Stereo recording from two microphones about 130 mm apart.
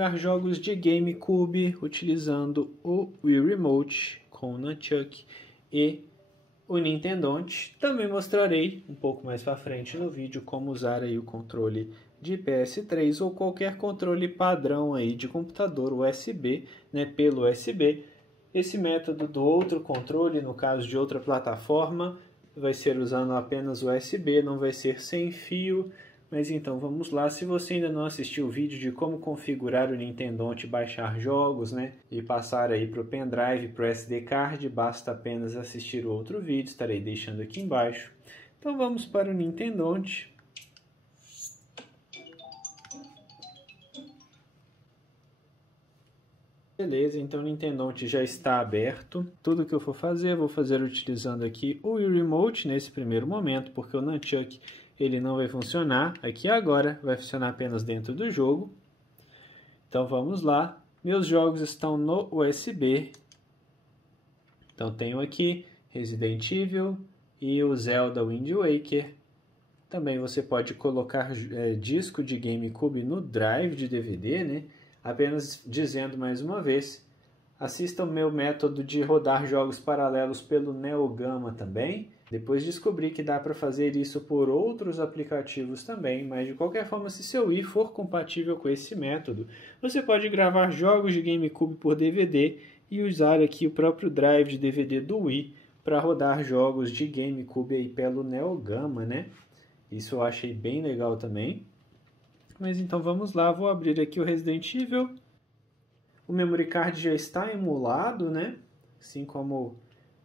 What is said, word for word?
Jogar jogos de GameCube utilizando o Wii Remote com o Nunchuck e o Nintendonte. Também mostrarei um pouco mais para frente no vídeo como usar aí o controle de P S três ou qualquer controle padrão aí de computador U S B, né, pelo U S B. Esse método do outro controle, no caso de outra plataforma, vai ser usando apenas o U S B, não vai ser sem fio. Mas então vamos lá, se você ainda não assistiu o vídeo de como configurar o Nintendonte, baixar jogos, né, e passar aí para o pendrive, para o S D card, basta apenas assistir o outro vídeo, estarei deixando aqui embaixo. Então vamos para o Nintendonte. Beleza, então o Nintendonte já está aberto. Tudo que eu for fazer, vou fazer utilizando aqui o Wii Remote nesse primeiro momento, porque o Nunchuck ele não vai funcionar aqui agora, vai funcionar apenas dentro do jogo. Então vamos lá, meus jogos estão no U S B. Então tenho aqui Resident Evil e o Zelda Wind Waker. Também você pode colocar é, disco de GameCube no drive de D V D, né? Apenas dizendo mais uma vez, assista o meu método de rodar jogos paralelos pelo NeoGAMA também. Depois descobri que dá para fazer isso por outros aplicativos também, mas de qualquer forma, se seu Wii for compatível com esse método, você pode gravar jogos de GameCube por D V D e usar aqui o próprio drive de D V D do Wii para rodar jogos de GameCube aí pelo NeoGAMA, né? Isso eu achei bem legal também. Mas então vamos lá, vou abrir aqui o Resident Evil. O memory card já está emulado, né? Assim como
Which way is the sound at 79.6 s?
20° left (ahead or behind).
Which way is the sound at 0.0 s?
50° left (ahead or behind).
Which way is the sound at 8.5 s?
55° left (ahead or behind).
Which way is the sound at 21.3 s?
30° left (ahead or behind).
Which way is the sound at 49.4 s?
35° left (ahead or behind).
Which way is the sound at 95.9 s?
35° left (ahead or behind).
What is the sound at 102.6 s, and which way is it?
Speech, 40° left (ahead or behind).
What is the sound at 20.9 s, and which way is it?
Speech, 50° left (ahead or behind).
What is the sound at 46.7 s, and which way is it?
Speech, 50° left (ahead or behind).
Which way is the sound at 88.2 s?
55° left (ahead or behind).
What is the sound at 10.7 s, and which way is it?
Speech, 45° left (ahead or behind).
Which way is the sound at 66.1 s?
35° left (ahead or behind).